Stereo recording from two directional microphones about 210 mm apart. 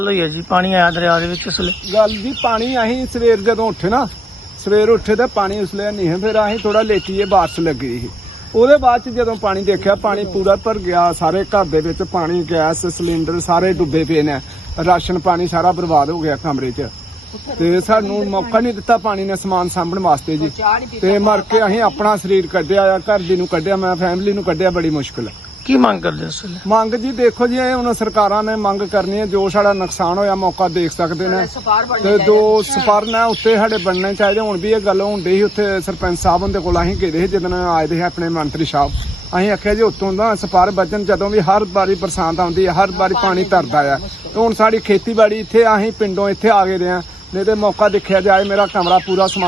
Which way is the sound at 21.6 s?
5° right (ahead or behind).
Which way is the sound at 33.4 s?
5° right (ahead or behind).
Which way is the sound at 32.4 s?
15° right (ahead or behind).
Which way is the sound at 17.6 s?
5° right (ahead or behind).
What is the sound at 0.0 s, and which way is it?
Speech, 10° right (ahead or behind).